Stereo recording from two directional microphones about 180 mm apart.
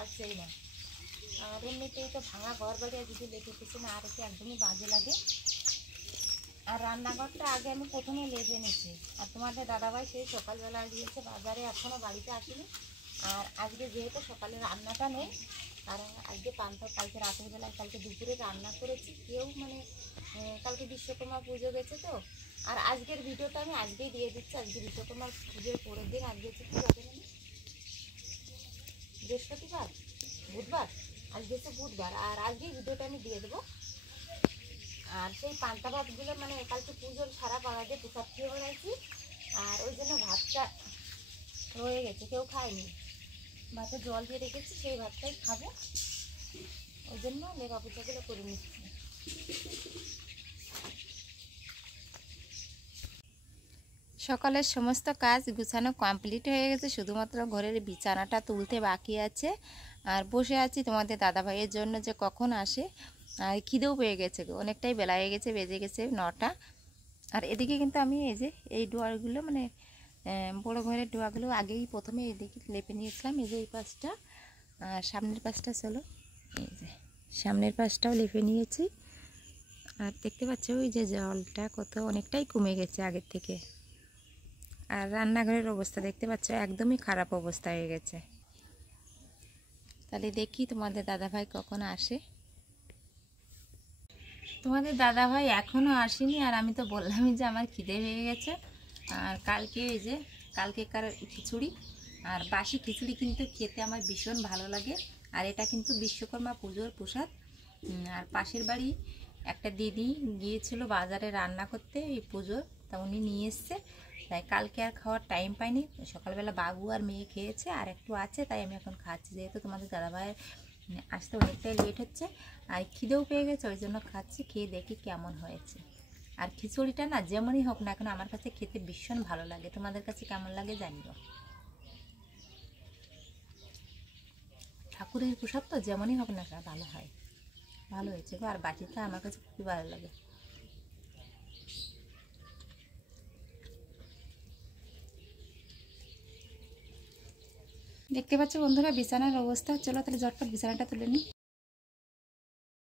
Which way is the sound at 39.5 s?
20° right (ahead or behind).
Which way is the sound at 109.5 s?
Centre (ahead or behind).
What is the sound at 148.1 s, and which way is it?
Speech, centre (ahead or behind).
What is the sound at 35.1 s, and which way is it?
Speech, 15° right (ahead or behind).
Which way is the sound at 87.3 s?
5° right (ahead or behind).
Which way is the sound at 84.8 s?
Centre (ahead or behind).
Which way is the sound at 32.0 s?
25° right (ahead or behind).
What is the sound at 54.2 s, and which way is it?
A woman's voice, centre (ahead or behind).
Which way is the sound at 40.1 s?
10° right (ahead or behind).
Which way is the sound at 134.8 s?
Centre (ahead or behind).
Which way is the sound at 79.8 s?
5° right (ahead or behind).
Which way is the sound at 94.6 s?
Centre (ahead or behind).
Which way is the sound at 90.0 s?
Centre (ahead or behind).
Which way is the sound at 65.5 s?
Centre (ahead or behind).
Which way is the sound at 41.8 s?
20° right (ahead or behind).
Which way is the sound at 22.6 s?
30° right (ahead or behind).